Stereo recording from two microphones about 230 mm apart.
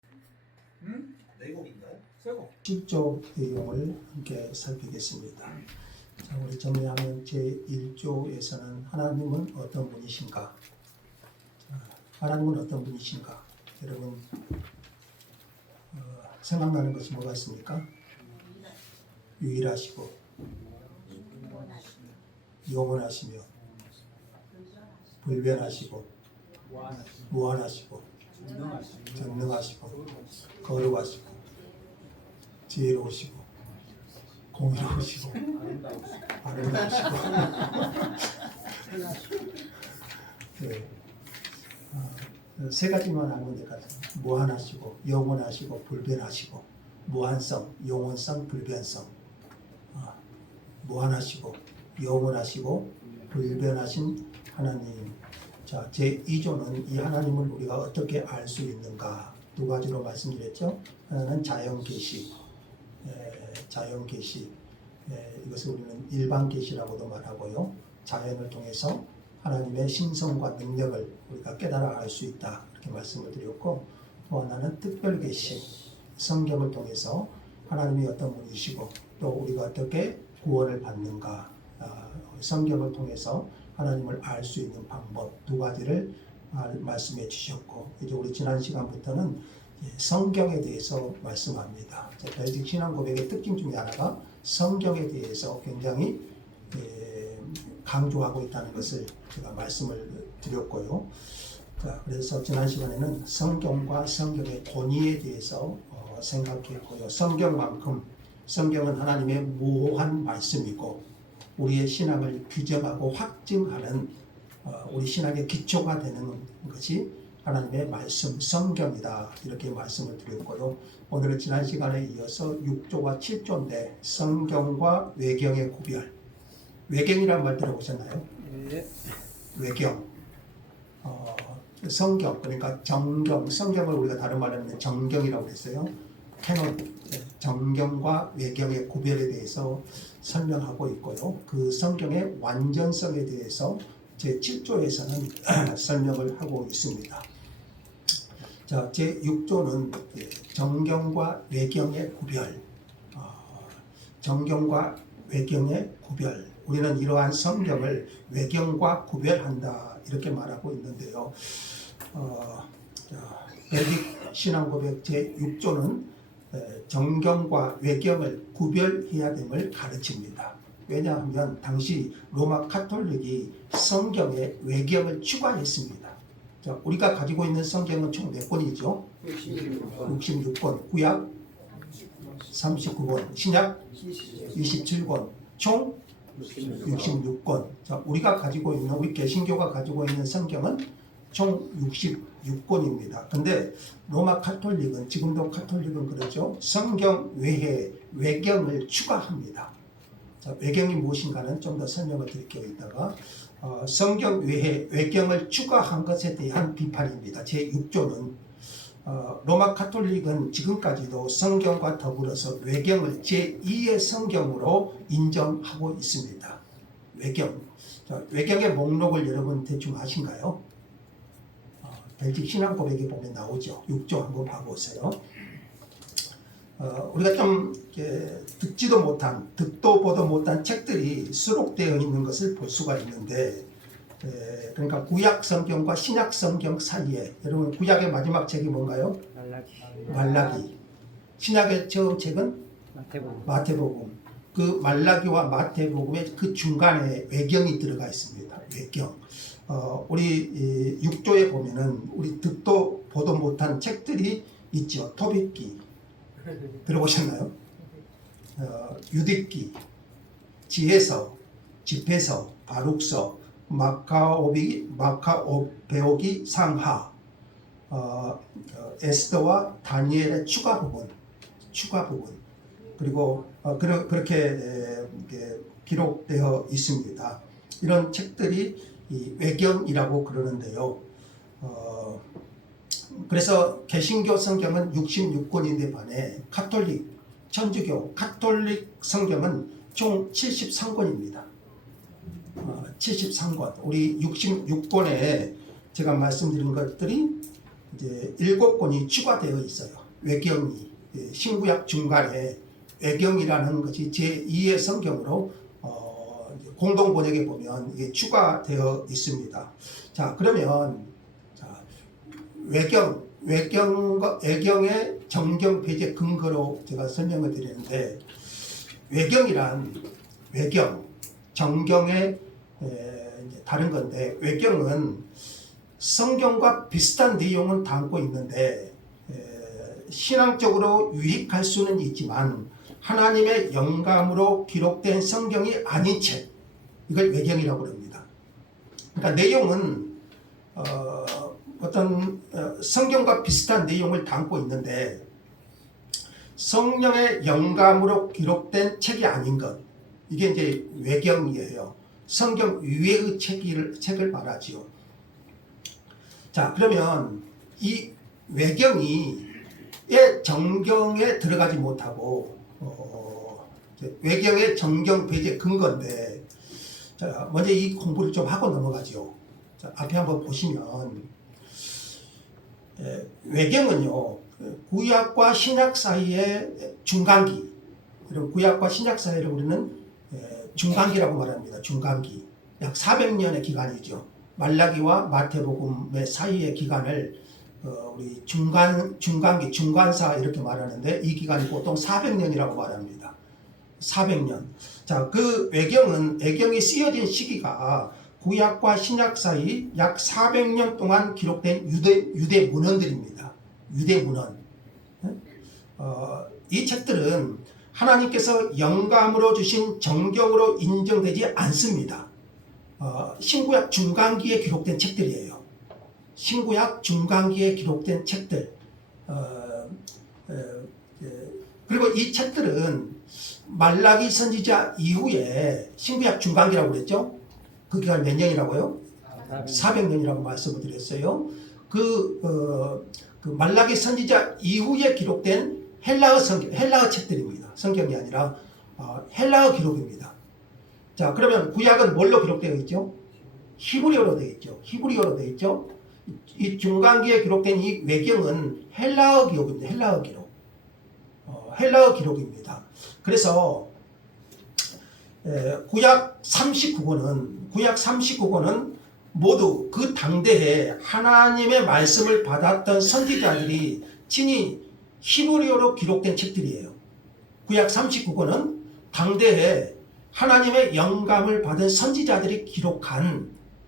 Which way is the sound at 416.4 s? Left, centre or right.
Right.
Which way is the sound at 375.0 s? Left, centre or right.
Right.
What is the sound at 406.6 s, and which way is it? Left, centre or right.
A man's voice, right.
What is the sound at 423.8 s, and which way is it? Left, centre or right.
A man's voice, right.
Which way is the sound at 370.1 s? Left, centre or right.
Right.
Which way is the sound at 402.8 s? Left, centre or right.
Right.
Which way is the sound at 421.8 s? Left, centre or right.
Right.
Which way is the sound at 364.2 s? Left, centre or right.
Right.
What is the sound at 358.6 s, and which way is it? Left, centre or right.
Speech, right.